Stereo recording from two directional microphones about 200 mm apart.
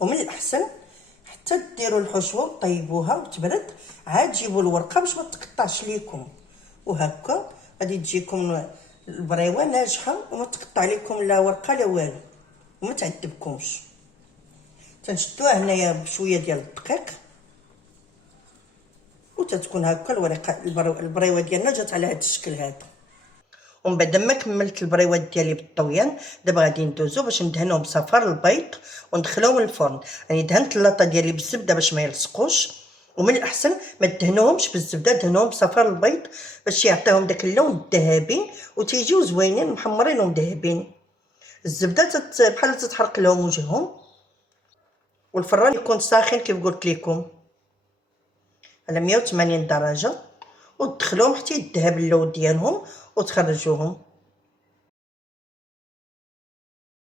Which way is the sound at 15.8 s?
35° left (ahead or behind).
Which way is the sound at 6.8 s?
30° left (ahead or behind).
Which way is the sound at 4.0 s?
25° left (ahead or behind).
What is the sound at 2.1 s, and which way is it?
Speech, 20° left (ahead or behind).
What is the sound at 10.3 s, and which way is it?
Speech, 40° left (ahead or behind).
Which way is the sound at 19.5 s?
35° left (ahead or behind).